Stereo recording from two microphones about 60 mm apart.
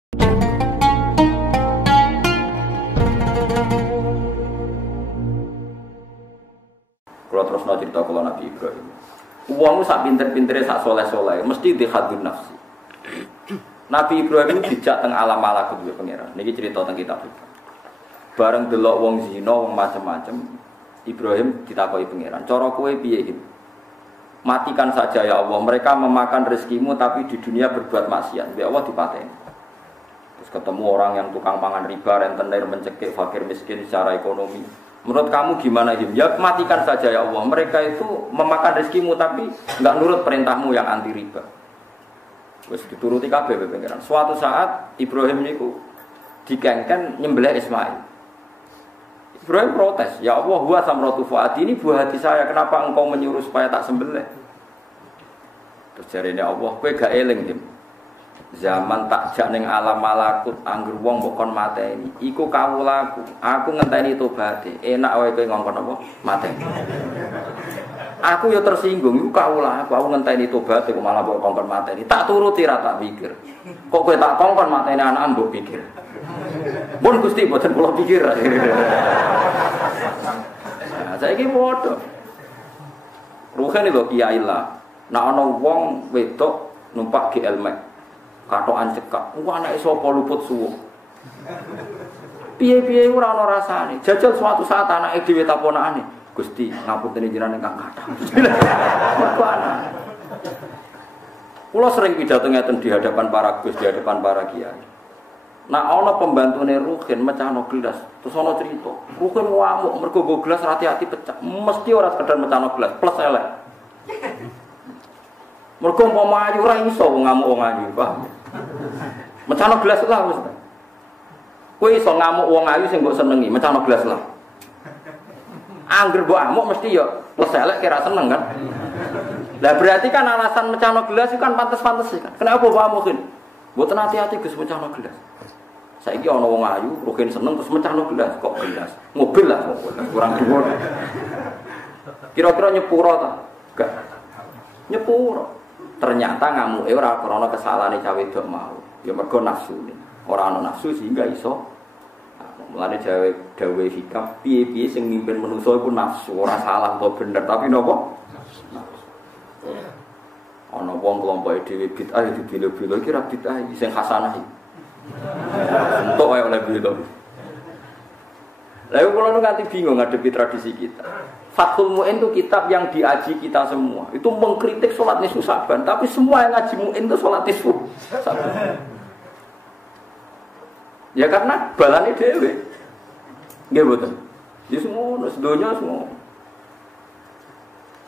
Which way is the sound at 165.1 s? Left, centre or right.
Centre.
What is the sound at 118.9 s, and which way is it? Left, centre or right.
A man's voice, centre.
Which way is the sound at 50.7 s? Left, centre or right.
Centre.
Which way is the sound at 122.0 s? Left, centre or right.
Centre.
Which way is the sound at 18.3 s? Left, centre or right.
Centre.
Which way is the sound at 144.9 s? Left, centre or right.
Centre.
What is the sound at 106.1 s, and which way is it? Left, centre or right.
A man's voice, centre.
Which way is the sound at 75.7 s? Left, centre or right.
Centre.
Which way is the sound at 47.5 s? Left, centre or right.
Centre.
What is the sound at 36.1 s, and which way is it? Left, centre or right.
A man's voice, centre.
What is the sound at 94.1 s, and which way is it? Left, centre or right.
A man's voice, centre.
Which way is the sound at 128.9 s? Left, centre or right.
Centre.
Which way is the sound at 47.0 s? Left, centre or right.
Centre.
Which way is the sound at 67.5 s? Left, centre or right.
Centre.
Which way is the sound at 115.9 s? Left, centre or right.
Centre.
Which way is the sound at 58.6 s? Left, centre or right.
Centre.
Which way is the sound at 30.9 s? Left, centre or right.
Centre.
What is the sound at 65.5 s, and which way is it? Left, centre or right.
A man's voice, centre.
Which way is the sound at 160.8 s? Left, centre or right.
Centre.